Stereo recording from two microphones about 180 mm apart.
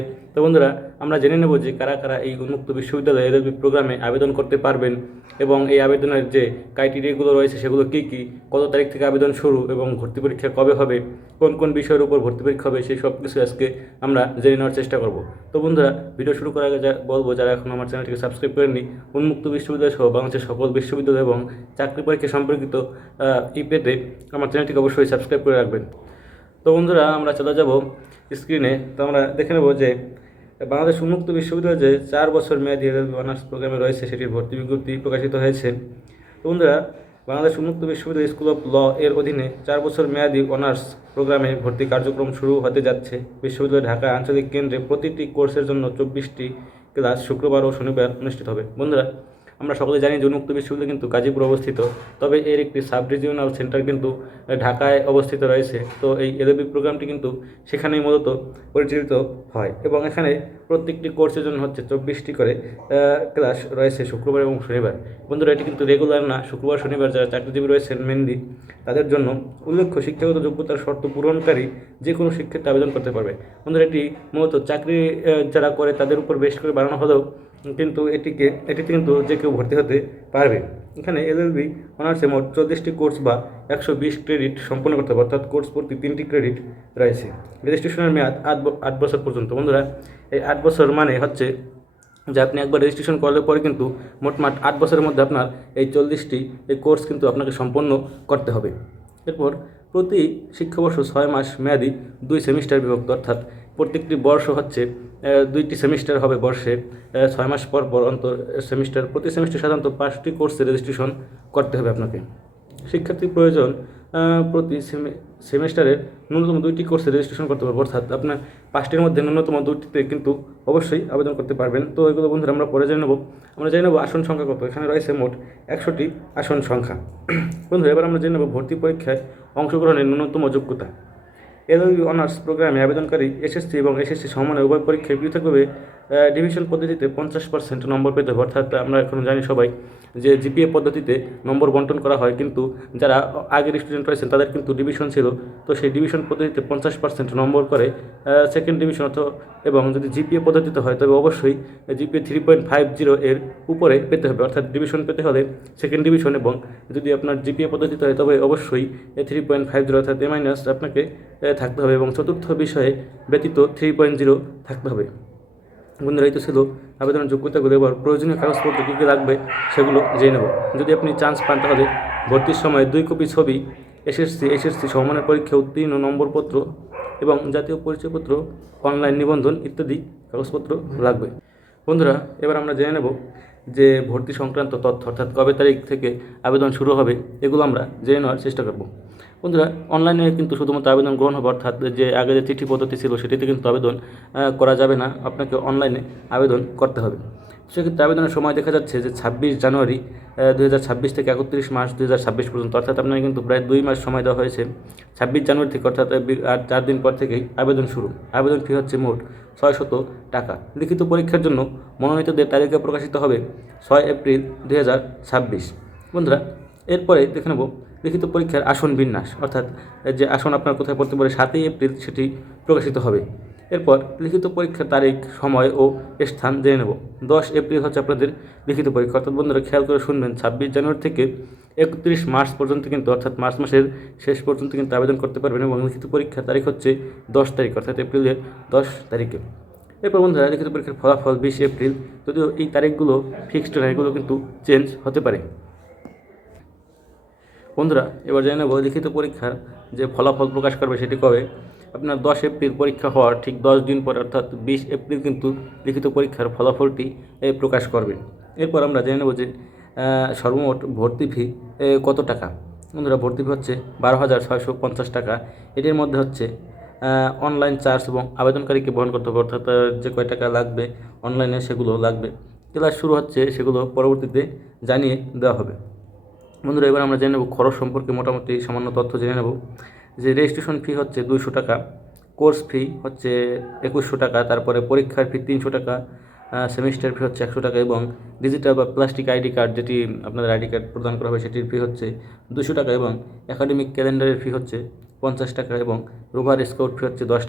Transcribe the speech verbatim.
তো বন্ধুরা, আমরা জেনে নেব যে কারা কারা এই উন্মুক্ত বিশ্ববিদ্যালয়ে এলএলবি প্রোগ্রামে আবেদন করতে পারবেন এবং এই আবেদনের যে ক্রাইটেরিয়াগুলো রয়েছে সেগুলো কী কী, কত তারিখ থেকে আবেদন শুরু এবং ভর্তি পরীক্ষা কবে হবে, কোন কোন বিষয়ের উপর ভর্তি পরীক্ষা হবে, সেই সব কিছু আজকে আমরা জেনে নেওয়ার চেষ্টা করব। তো বন্ধুরা, ভিডিও শুরু করার আগে বলবো, যারা এখন আমার চ্যানেলটিকে সাবস্ক্রাইব করেননি, উন্মুক্ত বিশ্ববিদ্যালয় সহ বাংলাদেশের সকল বিশ্ববিদ্যালয় এবং চাকরি পরীক্ষা সম্পর্কিত ই পেতে আমার চ্যানেলটিকে অবশ্যই সাবস্ক্রাইব করে রাখবেন। তো বন্ধুরা, আমরা চলে যাব স্ক্রিনে। তো আমরা দেখে নেব যে বাংলাদেশ উন্মুক্ত বিশ্ববিদ্যালয়ে যে চার বছর মেয়াদী এলএলবি অনার্স প্রোগ্রামে রয়েছে সেটির ভর্তি বিজ্ঞপ্তি প্রকাশিত হয়েছে। তো বন্ধুরা, বাংলাদেশ উন্মুক্ত বিশ্ববিদ্যালয় স্কুল অফ ল এর অধীনে চার বছর মেয়াদী অনার্স প্রোগ্রামে ভর্তি কার্যক্রম শুরু হতে যাচ্ছে। বিশ্ববিদ্যালয় ঢাকা আঞ্চলিক কেন্দ্রে প্রতিটি কোর্সের জন্য চব্বিশটি ক্লাস শুক্রবার ও শনিবার অনুষ্ঠিত হবে। বন্ধুরা, আমরা সকলে জানি যে উন্মুক্ত বিশ্ববিদ্যালয় কিন্তু গাজীপুর অবস্থিত, তবে এর একটি সাব রিজিওনাল সেন্টার কিন্তু ঢাকায় অবস্থিত রয়েছে। তো এই এলএলবি প্রোগ্রামটি কিন্তু সেখানেই মূলত পরিচালিত হয় এবং এখানে প্রত্যেকটি কোর্সের জন্য হচ্ছে চব্বিশটি করে ক্লাস রয়েছে শুক্রবার এবং শনিবার। বন্ধুরা, এটি কিন্তু রেগুলার না, শুক্রবার শনিবার যারা চাকরিজীবী রয়েছেন মেনলি তাদের জন্য। উল্লেখ্য, শিক্ষাগত যোগ্যতার শর্ত পূরণকারী যে কোনো শিক্ষার্থী আবেদন করতে পারবে। বন্ধুরা, এটি মূলত চাকরি যারা করে তাদের উপর বেশ করে বানানো হলেও কিন্তু এটিকে এটিতে কিন্তু যে কেউ ভর্তি হতে পারবে। এখানে এলএলবি অনার্সে মোট চল্লিশটি কোর্স বা একশো বিশ ক্রেডিট সম্পন্ন করতে হবে, অর্থাৎ কোর্স প্রতি তিনটি ক্রেডিট রয়েছে। রেজিস্ট্রেশনের মেয়াদ আট আট বছর পর্যন্ত। বন্ধুরা, এই আট বছর মানে হচ্ছে যে আপনি একবার রেজিস্ট্রেশন করার পরে কিন্তু মোটমাট আট বছরের মধ্যে আপনার এই চল্লিশটি এই কোর্স কিন্তু আপনাকে সম্পন্ন করতে হবে। এরপর প্রতি শিক্ষাবর্ষ ছয় মাস মেয়াদি দুই সেমিস্টার বিভক্ত, অর্থাৎ প্রত্যেকটি বর্ষ হচ্ছে দুইটি সেমিস্টার হবে বর্ষে, ছয় মাস পর পর অন্তর সেমিস্টার। প্রতি সেমিস্টার সাধারণত পাঁচটি কোর্সে রেজিস্ট্রেশন করতে হবে আপনাকে। শিক্ষার্থীর প্রয়োজন প্রতি সেমিস্টারের ন্যূনতম দুইটি কোর্সে রেজিস্ট্রেশন করতে পারবে, অর্থাৎ আপনার পাঁচটির মধ্যে ন্যূনতম দুটিতে কিন্তু অবশ্যই আবেদন করতে পারবেন। তো এগুলো বন্ধুরা আমরা পরে জেনে নেব। আমরা জেনে নেব আসন সংখ্যা কত। এখানে রয়েছে মোট একশোটি আসন সংখ্যা। বন্ধুরা, এবার আমরা জেনে নেব ভর্তি পরীক্ষায় অংশগ্রহণের ন্যূনতম যোগ্যতা। এলএলবি অনার্স প্রোগ্রামে আবেদনকারী এসএসসি এবং এসএসসি সমমানের উভয় পরীক্ষায় পৃথকভাবে ডিভিশন পদ্ধতিতে পঞ্চাশ পার্সেন্ট নম্বর পেতে হবে। অর্থাৎ আমরা এখন জানি সবাই যে জিপিএ পদ্ধতিতে নম্বর বন্টন করা হয়, কিন্তু যারা আগের স্টুডেন্ট রয়েছেন তাদের কিন্তু ডিভিশন ছিল, তো সেই ডিভিশন পদ্ধতিতে পঞ্চাশ পার্সেন্ট নম্বর করে সেকেন্ড ডিভিশন অথবা এবং যদি জিপিএ পদ্ধতিতে হয় তবে অবশ্যই GPA three point five zero এর উপরে পেতে হবে। অর্থাৎ ডিভিশন পেতে হলে সেকেন্ড ডিভিশন, এবং যদি আপনার জিপিএ পদ্ধতিতে হয় তবে অবশ্যই থ্রি পয়েন্ট ফাইভ জিরো অর্থাৎ এ মাইনাস আপনাকে থাকতে হবে এবং চতুর্থ বিষয়ে ব্যতীত থ্রি পয়েন্ট জিরো থাকতে হবে। বন্ধুরা, এই তো ছিল আবেদনের যোগ্যতাগুলো। এবার প্রয়োজনীয় কাগজপত্র কী কী লাগবে সেগুলো জেনে নেব। যদি আপনি চান্স পান তাহলে ভর্তির সময় দুই কপি ছবি, এসএসসি এসএসসি সমমানের পরীক্ষা উত্তীর্ণ নম্বরপত্র এবং জাতীয় পরিচয়পত্র, অনলাইন নিবন্ধন ইত্যাদি কাগজপত্র লাগবে। বন্ধুরা, এবার আমরা জেনে নেব যে ভর্তি সংক্রান্ত তথ্য, অর্থাৎ কবে তারিখ থেকে আবেদন শুরু হবে এগুলো আমরা জেনে নেওয়ার চেষ্টা করব। বন্ধুরা, অনলাইনে কিন্তু শুধুমাত্র আবেদন গ্রহণ হবে, অর্থাৎ যে আগে যে চিঠি পদ্ধতি ছিল সেটিতে কিন্তু আবেদন করা যাবে না, আপনাকে অনলাইনে আবেদন করতে হবে। সেক্ষেত্রে আবেদনের সময় দেখা যাচ্ছে যে ছাব্বিশ জানুয়ারি দু হাজার ছাব্বিশ থেকে একত্রিশ মার্চ দু হাজার ছাব্বিশ পর্যন্ত, অর্থাৎ আপনাকে কিন্তু প্রায় দুই মাস সময় দেওয়া হয়েছে। ছাব্বিশ জানুয়ারি থেকে অর্থাৎ আর চার দিন পর থেকেই আবেদন শুরু। আবেদন ফি হচ্ছে মোট ছয়শত টাকা। লিখিত পরীক্ষার জন্য মনোনীতদের তালিকা প্রকাশিত হবে ছয় এপ্রিল দু হাজার ছাব্বিশ। বন্ধুরা, এরপরে দেখে নেব লিখিত পরীক্ষার আসন বিন্যাস, অর্থাৎ যে আসন আপনার কোথায় পড়তে পারে সাতই এপ্রিল সেটি প্রকাশিত হবে। এরপর লিখিত পরীক্ষার তারিখ, সময় ও স্থান জেনে নেব। দশ এপ্রিল হচ্ছে আপনাদের লিখিত পরীক্ষা, অর্থাৎ বন্ধুরা খেয়াল করে শুনবেন, ছাব্বিশ জানুয়ারি থেকে একত্রিশ মার্চ পর্যন্ত কিন্তু অর্থাৎ মার্চ মাসের শেষ পর্যন্ত কিন্তু আবেদন করতে পারবেন এবং লিখিত পরীক্ষার তারিখ হচ্ছে দশ তারিখ অর্থাৎ এপ্রিলের দশ তারিখে। এরপর বন্ধুরা, লিখিত পরীক্ষার ফলাফল বিশ এপ্রিল, যদিও এই তারিখগুলো ফিক্সড না, এগুলো কিন্তু চেঞ্জ হতে পারে। বন্ধুরা, এবার জেনে নেব লিখিত পরীক্ষার যে ফলাফল প্রকাশ করবে সেটি কবে। আপনার দশ এপ্রিল পরীক্ষা হওয়ার ঠিক দশ দিন পরে অর্থাৎ বিশ এপ্রিল কিন্তু লিখিত পরীক্ষার ফলাফলটি প্রকাশ করবে। এরপর আমরা জেনে নেব যে সর্বমোট ভর্তি ফি কত টাকা। বন্ধুরা, ভর্তি ফি হচ্ছে বারো হাজার ছয়শো পঞ্চাশ টাকা। এটির মধ্যে হচ্ছে অনলাইন চার্জ এবং আবেদনকারীকে বহন করতে হবে, অর্থাৎ যে কয় টাকা লাগবে অনলাইনে সেগুলো লাগবে। ক্লাস শুরু হচ্ছে সেগুলো পরবর্তীতে জানিয়ে দেওয়া হবে। বন্ধুরা, এবার আমরা জেনে নেব খরচ সম্পর্কে মোটামুটি সামান্য তথ্য জেনে নেব যে রেজিস্ট্রেশন ফি হচ্ছে দুইশো টাকা, কোর্স ফি হচ্ছে একুশশো টাকা, তারপরে পরীক্ষার ফি তিনশো টাকা, সেমিস্টার ফি হচ্ছে একশো টাকা এবং ডিজিটাল বা প্লাস্টিক আইডি কার্ড যেটি আপনাদের আইডি কার্ড প্রদান করা হবে সেটির ফি হচ্ছে দুশো টাকা এবং একাডেমিক ক্যালেন্ডারের ফি হচ্ছে পঞ্চাশ টাকা এবং রোভার স্কাউট ফি হচ্ছে দশ টাকা।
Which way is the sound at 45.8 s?
5° left (ahead or behind).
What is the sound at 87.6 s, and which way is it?
A man's voice, 10° left (ahead or behind).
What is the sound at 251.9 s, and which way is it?
Speech, 15° left (ahead or behind).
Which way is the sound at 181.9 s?
10° left (ahead or behind).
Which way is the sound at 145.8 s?
5° left (ahead or behind).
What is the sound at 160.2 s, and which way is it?
A man's voice, 20° left (ahead or behind).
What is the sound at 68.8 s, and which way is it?
A man's voice, 10° left (ahead or behind).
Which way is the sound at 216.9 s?
20° left (ahead or behind).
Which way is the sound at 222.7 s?
20° left (ahead or behind).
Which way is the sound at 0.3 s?
10° left (ahead or behind).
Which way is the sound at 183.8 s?
15° left (ahead or behind).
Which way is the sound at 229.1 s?
15° left (ahead or behind).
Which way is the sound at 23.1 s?
10° left (ahead or behind).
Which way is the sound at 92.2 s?
Centre (ahead or behind).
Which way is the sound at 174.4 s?
65° left (ahead or behind).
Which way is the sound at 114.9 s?
15° left (ahead or behind).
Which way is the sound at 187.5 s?
25° left (ahead or behind).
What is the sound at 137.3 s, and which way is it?
A man's voice, 5° left (ahead or behind).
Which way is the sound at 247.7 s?
10° left (ahead or behind).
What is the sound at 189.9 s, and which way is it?
A man's voice, 15° left (ahead or behind).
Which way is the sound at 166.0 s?
20° left (ahead or behind).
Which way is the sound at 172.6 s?
15° left (ahead or behind).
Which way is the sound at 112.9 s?
15° left (ahead or behind).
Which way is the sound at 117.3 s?
20° left (ahead or behind).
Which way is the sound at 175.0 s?
20° left (ahead or behind).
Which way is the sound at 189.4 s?
25° left (ahead or behind).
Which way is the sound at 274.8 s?
15° left (ahead or behind).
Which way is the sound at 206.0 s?
15° left (ahead or behind).